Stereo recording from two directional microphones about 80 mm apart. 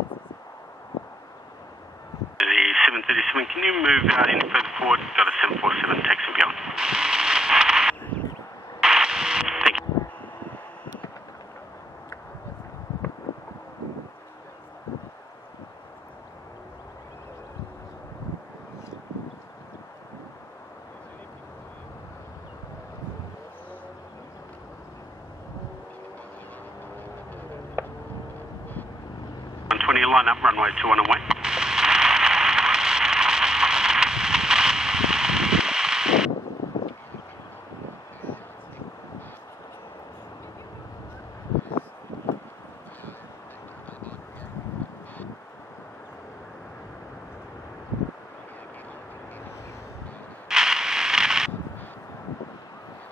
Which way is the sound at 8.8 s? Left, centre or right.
Centre.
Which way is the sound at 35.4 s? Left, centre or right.
Centre.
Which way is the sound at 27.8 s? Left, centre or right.
Right.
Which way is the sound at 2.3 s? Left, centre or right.
Centre.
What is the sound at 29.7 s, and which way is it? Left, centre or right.
Radio, centre.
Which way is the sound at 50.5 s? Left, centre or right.
Centre.